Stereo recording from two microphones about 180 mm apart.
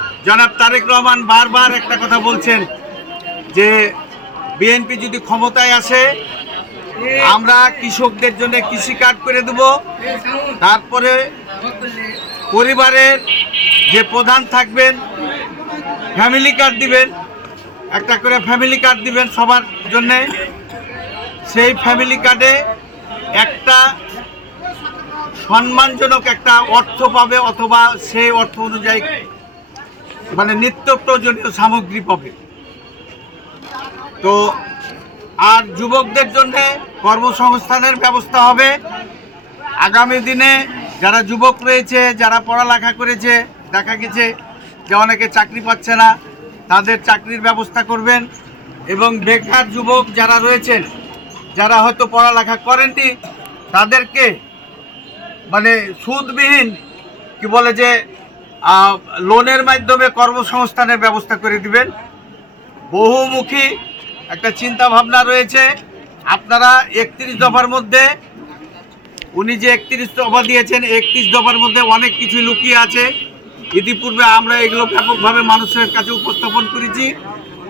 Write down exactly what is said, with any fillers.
জনাব তারেক রহমান বারবার একটা কথা বলছেন যে বিএনপি যদি ক্ষমতায় আসে আমরা কৃষকদের জন্য কৃষি কার্ড করে দেব, তারপরে পরিবারের যে প্রধান থাকবেন ফ্যামিলি কার্ড দিবেন, একটা করে ফ্যামিলি কার্ড দিবেন সবার জন্যে। সেই ফ্যামিলি কার্ডে একটা সম্মানজনক একটা অর্থ পাবে, অথবা সেই অর্থ অনুযায়ী মানে নিত্য প্রয়োজনীয় সামগ্রী পাবে। তো আর যুবকদের জন্য কর্মসংস্থানের ব্যবস্থা হবে। আগামী দিনে যারা যুবক রয়েছে, যারা পড়ালেখা করেছে, দেখা গেছে যে অনেকে চাকরি পাচ্ছে না, তাদের চাকরির ব্যবস্থা করবেন। এবং বেকার যুবক যারা রয়েছেন, যারা হয়তো পড়ালেখা করেননি, তাদেরকে মানে সুদবিহীন কি বলে যে লোনের মাধ্যমে কর্মসংস্থানের ব্যবস্থা করে দিবেন। বহুমুখী একটা চিন্তা ভাবনা রয়েছে। আপনারা একত্রিশ দফার মধ্যে উনি যে একত্রিশ দফা দিয়েছেন, একত্রিশ দফার মধ্যে অনেক কিছু লুকিয়ে আছে। ইতিপূর্বে আমরা এগুলো ব্যাপকভাবে মানুষের কাছে উপস্থাপন করেছি।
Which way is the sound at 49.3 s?
50° left (ahead or behind).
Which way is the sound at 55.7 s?
10° left (ahead or behind).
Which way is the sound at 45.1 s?
15° left (ahead or behind).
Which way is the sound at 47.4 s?
15° left (ahead or behind).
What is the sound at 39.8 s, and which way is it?
Speech, 15° left (ahead or behind).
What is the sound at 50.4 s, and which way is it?
A man's voice, 25° left (ahead or behind).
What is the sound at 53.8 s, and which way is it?
Speech, 15° left (ahead or behind).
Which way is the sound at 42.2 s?
15° left (ahead or behind).